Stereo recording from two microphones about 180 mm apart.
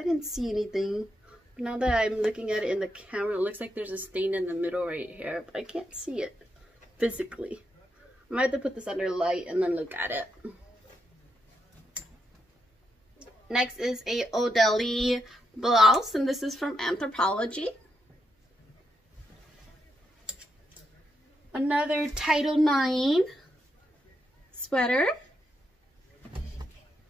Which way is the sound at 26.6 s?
25° right (ahead or behind).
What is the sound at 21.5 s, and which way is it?
Speech, 5° right (ahead or behind).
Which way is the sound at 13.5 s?
Centre (ahead or behind).